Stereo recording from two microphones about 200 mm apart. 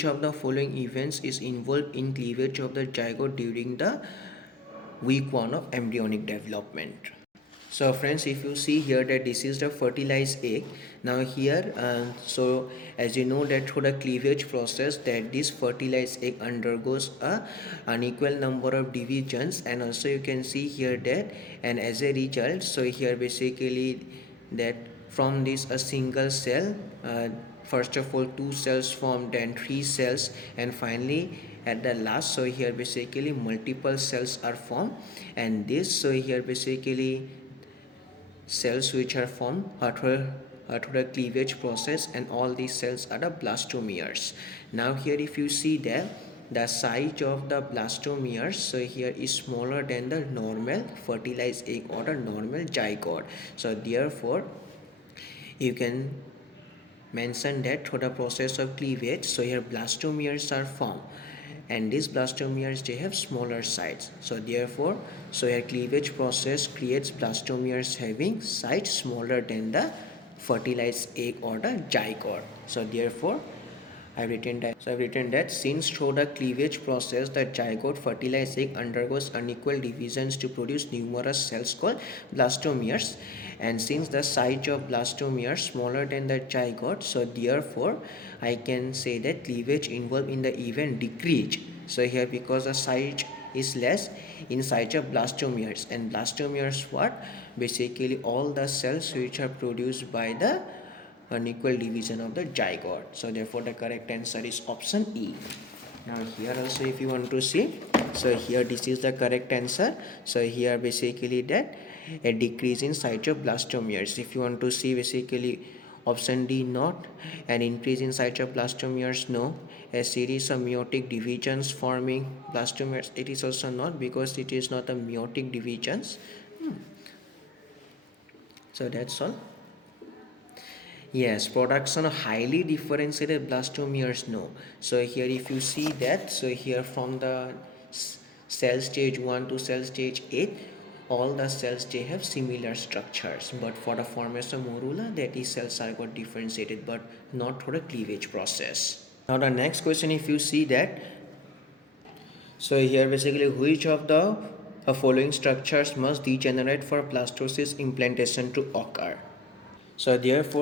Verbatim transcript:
of the following events is involved in cleavage of the zygote during the week one of embryonic development? So friends, if you see here that this is the fertilized egg. Now here, uh, so as you know that through the cleavage process that this fertilized egg undergoes a unequal number of divisions, and also you can see here that, and as a result, so here basically that from this a single cell, uh, first of all two cells formed, then three cells, and finally at the last, so here basically multiple cells are formed, and this, so here basically cells which are formed through the cleavage process, and all these cells are the blastomeres. Now here if you see that the size of the blastomeres, so here is smaller than the normal fertilized egg or the normal zygote. So therefore you can mention that through the process of cleavage, so here blastomeres are formed, and these blastomeres, they have smaller size. So therefore, so here cleavage process creates blastomeres having size smaller than the fertilized egg or the zygote. So therefore I've written that. So I've written that since through the cleavage process the zygote fertilized egg undergoes unequal divisions to produce numerous cells called blastomeres, and since the size of blastomeres smaller than the zygote, so therefore I can say that cleavage involved in the event decrease. So here because the size is less in size of blastomeres, and blastomeres what? Basically all the cells which are produced by the unequal division of the zygote. So therefore the correct answer is option E. Now here also if you want to see, so here this is the correct answer. So here basically that a decrease in size of blastomeres. If you want to see, basically option D not, an increase in size of blastomeres no, a series of meiotic divisions forming blastomeres, it is also not, because it is not a meiotic divisions. hmm. So that's all. Yes, production of highly differentiated blastomeres no. So here if you see that, so here from the cell stage one to cell stage eight, all the cells they have similar structures, but for the formation of morula, that is cells are got differentiated, but not for the cleavage process. Now the next question, if you see that, so here basically which of the uh, following structures must degenerate for blastocyst implantation to occur? So therefore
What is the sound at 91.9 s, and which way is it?
Speech, 50° left (ahead or behind).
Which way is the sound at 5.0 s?
50° left (ahead or behind).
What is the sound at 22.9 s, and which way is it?
A man's voice, 50° left (ahead or behind).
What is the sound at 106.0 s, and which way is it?
Speech, 50° left (ahead or behind).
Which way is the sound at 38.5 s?
50° left (ahead or behind).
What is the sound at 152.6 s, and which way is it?
Speech, 35° left (ahead or behind).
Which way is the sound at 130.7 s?
50° left (ahead or behind).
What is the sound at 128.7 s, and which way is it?
A man's voice, 50° left (ahead or behind).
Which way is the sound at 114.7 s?
45° left (ahead or behind).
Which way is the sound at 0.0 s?
55° left (ahead or behind).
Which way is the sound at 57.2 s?
50° left (ahead or behind).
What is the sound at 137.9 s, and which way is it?
A man's voice, 45° left (ahead or behind).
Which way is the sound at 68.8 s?
50° left (ahead or behind).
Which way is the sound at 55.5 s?
50° left (ahead or behind).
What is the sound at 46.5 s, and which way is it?
Speech, 50° left (ahead or behind).